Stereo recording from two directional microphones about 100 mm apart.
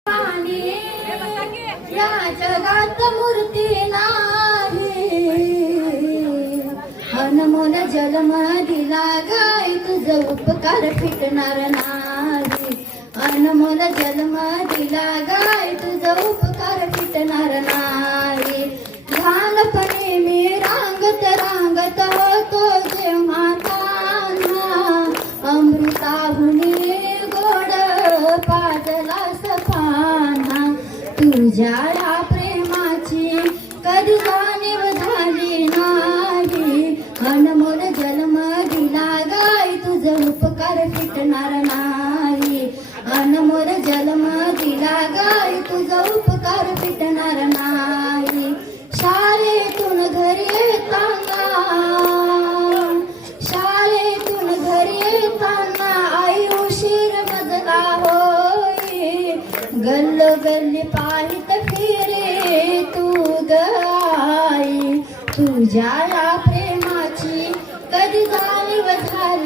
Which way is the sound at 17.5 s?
35° right (ahead or behind).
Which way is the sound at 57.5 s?
35° right (ahead or behind).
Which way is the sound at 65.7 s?
35° right (ahead or behind).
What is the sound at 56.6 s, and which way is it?
Singing, 35° right (ahead or behind).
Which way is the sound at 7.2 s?
30° right (ahead or behind).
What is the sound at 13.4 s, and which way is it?
Child singing, 35° right (ahead or behind).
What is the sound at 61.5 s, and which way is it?
Singing, 35° right (ahead or behind).